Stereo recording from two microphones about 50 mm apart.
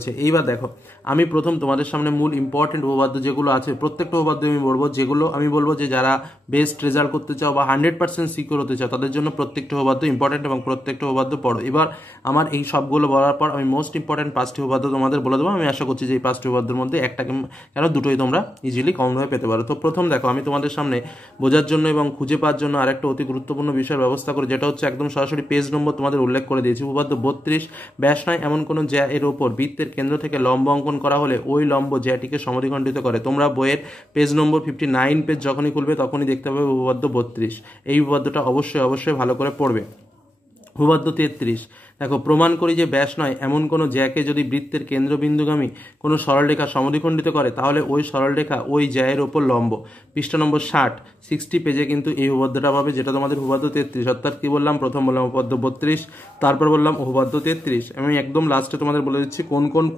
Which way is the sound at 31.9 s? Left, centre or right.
Left.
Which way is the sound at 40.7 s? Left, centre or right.
Left.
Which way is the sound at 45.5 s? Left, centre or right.
Left.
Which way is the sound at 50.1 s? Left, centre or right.
Left.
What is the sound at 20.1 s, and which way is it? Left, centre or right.
A man's voice, left.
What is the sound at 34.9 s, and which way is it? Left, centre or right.
A man's voice, left.